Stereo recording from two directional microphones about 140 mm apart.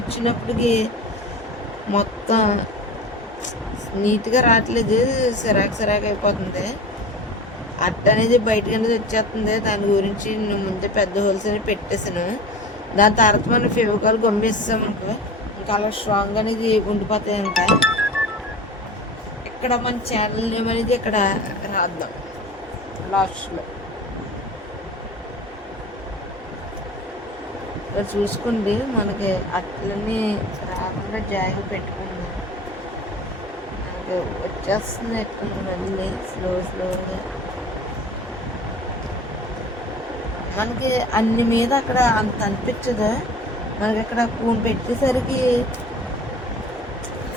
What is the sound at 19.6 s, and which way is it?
A woman's voice, 45° left (ahead or behind).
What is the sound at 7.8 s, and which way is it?
Speech, 65° left (ahead or behind).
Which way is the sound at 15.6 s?
40° left (ahead or behind).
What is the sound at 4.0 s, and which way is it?
Speech, 60° left (ahead or behind).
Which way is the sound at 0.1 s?
50° left (ahead or behind).